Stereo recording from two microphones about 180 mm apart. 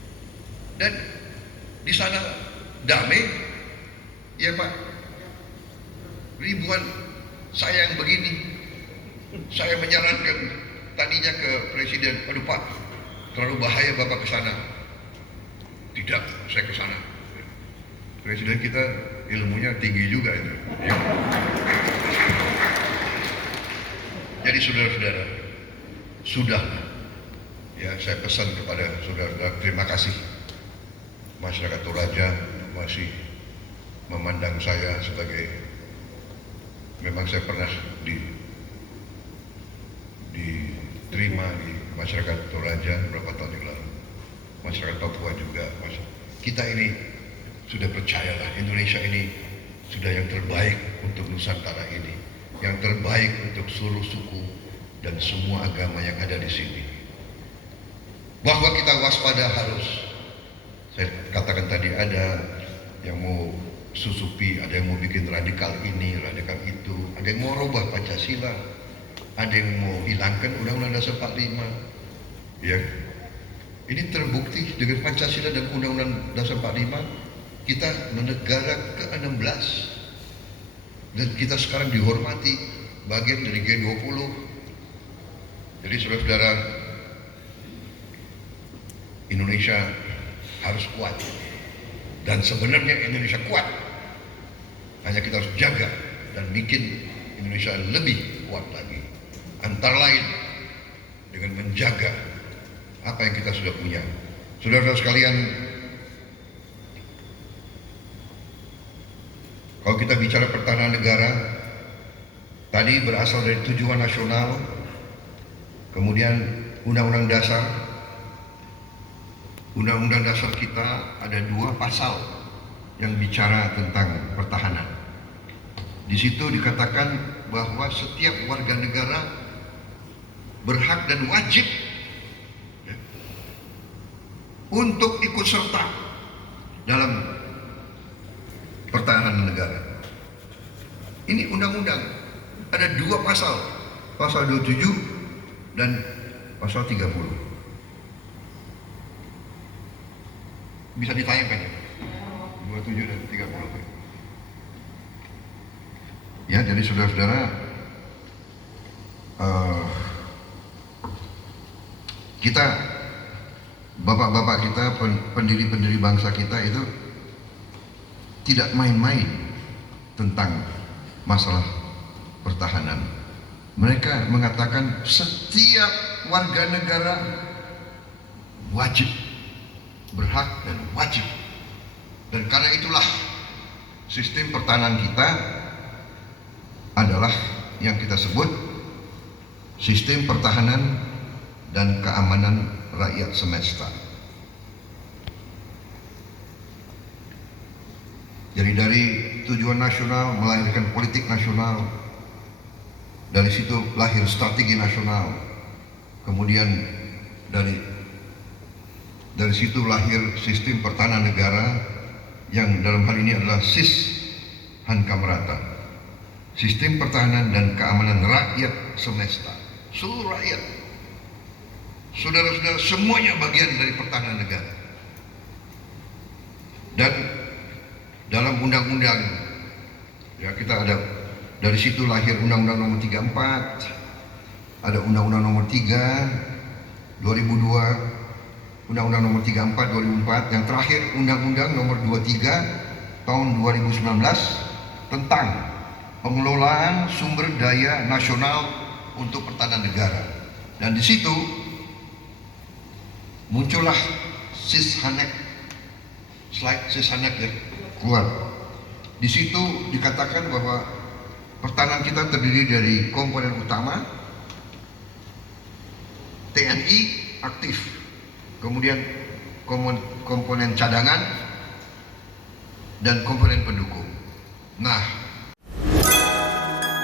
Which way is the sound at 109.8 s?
45° left (ahead or behind).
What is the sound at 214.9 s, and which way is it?
A man's voice, 30° left (ahead or behind).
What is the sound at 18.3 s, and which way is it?
A man's voice, 60° left (ahead or behind).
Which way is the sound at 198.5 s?
25° left (ahead or behind).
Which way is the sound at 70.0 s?
40° left (ahead or behind).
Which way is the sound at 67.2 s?
45° left (ahead or behind).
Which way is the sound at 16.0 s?
65° left (ahead or behind).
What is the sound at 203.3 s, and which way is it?
A man's voice, 20° left (ahead or behind).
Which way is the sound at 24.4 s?
55° left (ahead or behind).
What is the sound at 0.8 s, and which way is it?
A man's voice, 55° left (ahead or behind).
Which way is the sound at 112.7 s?
40° left (ahead or behind).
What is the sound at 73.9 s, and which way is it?
A man's voice, 45° left (ahead or behind).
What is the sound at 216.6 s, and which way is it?
A man's voice, 30° left (ahead or behind).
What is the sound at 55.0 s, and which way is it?
A man's voice, 45° left (ahead or behind).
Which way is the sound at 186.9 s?
15° left (ahead or behind).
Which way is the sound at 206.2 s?
25° left (ahead or behind).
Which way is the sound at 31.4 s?
45° left (ahead or behind).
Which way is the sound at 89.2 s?
45° left (ahead or behind).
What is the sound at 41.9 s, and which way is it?
A man's voice, 45° left (ahead or behind).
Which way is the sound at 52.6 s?
45° left (ahead or behind).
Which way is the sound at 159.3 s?
15° left (ahead or behind).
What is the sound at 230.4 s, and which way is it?
A man's voice, 30° left (ahead or behind).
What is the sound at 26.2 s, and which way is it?
A man's voice, 55° left (ahead or behind).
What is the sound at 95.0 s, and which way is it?
A man's voice, 45° left (ahead or behind).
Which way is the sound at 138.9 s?
40° left (ahead or behind).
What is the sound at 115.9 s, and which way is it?
A man's voice, 40° left (ahead or behind).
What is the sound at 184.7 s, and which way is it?
A man's voice, 15° left (ahead or behind).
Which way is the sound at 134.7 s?
45° left (ahead or behind).